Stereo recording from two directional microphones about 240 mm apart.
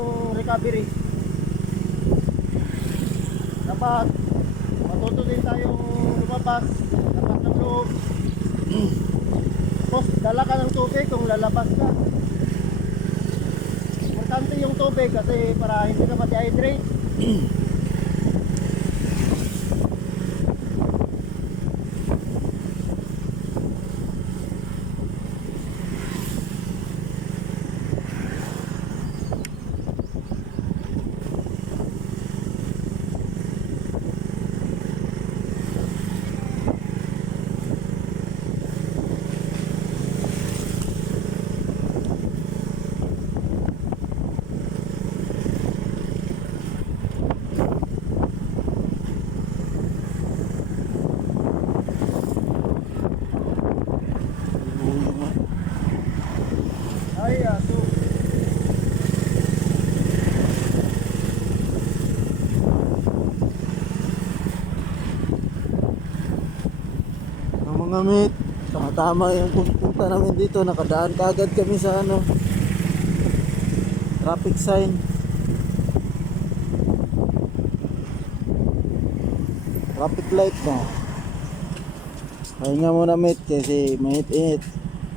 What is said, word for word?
recovery. Dapat matuto din tayong lumabas, dapat ng loob. Tapos dala ka ng tubig kung lalabas ka. Importante yung tubig kasi para hindi ka ma-dehydrate. Mga mate, tama yung punta namin dito. Nakadaan kaagad kami sa ano, traffic sign. Traffic light na. Pahinga muna mate kasi mahit-ihit.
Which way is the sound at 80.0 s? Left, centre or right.
Centre.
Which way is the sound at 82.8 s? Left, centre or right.
Centre.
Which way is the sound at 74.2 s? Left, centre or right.
Centre.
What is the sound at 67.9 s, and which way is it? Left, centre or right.
Speech, centre.